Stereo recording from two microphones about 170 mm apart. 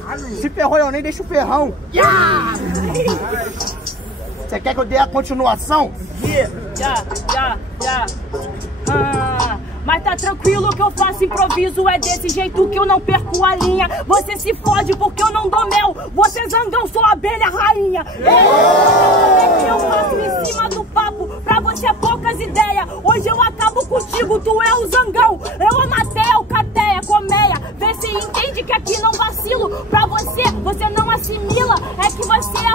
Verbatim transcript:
Se ferrou, eu nem deixo o ferrão. Yeah! Você quer que eu dê a continuação? Yeah, yeah, yeah, yeah. Ah, mas tá tranquilo que eu faço improviso. É desse jeito que eu não perco a linha. Você se fode porque eu não dou mel. Você zangão, sou abelha rainha. É que eu faço em cima do papo. Pra você é poucas ideias. Hoje eu acabo contigo, tu é o zangão. Eu a matéia, o cateia, colmeia. Vê se entende que aqui não vacilo. Pra você, você não assimila. É que você é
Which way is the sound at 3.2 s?
45° right (ahead or behind).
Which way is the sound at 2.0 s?
30° right (ahead or behind).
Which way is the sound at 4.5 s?
Centre (ahead or behind).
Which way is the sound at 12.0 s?
5° left (ahead or behind).